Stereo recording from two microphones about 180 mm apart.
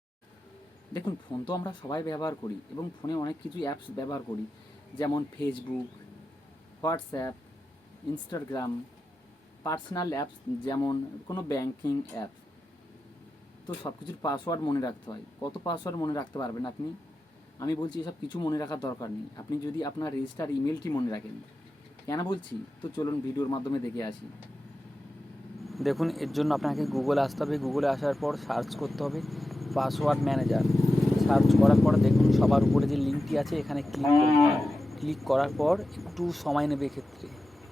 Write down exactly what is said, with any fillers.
দেখুন, ফোন তো আমরা সবাই ব্যবহার করি এবং ফোনে অনেক কিছু অ্যাপস ব্যবহার করি, যেমন Facebook, WhatsApp, Instagram, personal apps যেমন কোনো ব্যাঙ্কিং অ্যাপ। তো সব কিছুর পাসওয়ার্ড মনে রাখতে হয়। কত পাসওয়ার্ড মনে রাখতে পারবেন আপনি? আমি বলছি এসব কিছু মনে রাখার দরকার নেই। আপনি যদি আপনার রেজিস্টার ইমেলটি মনে রাখেন। কেন বলছি? তো চলুন ভিডিওর মাধ্যমে দেখে আসি। দেখুন, এর জন্য আপনাকে গুগলে আসতে হবে। গুগলে আসার পর সার্চ করতে হবে পাসওয়ার্ড ম্যানেজার। সার্চ করার পর দেখুন সবার উপরে যে লিঙ্কটি আছে এখানে ক্লিক করুন। ক্লিক করার পর একটু সময় নেবে এক্ষেত্রে।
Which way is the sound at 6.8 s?
20° left (ahead or behind).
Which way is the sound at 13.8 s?
25° left (ahead or behind).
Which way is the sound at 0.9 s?
25° left (ahead or behind).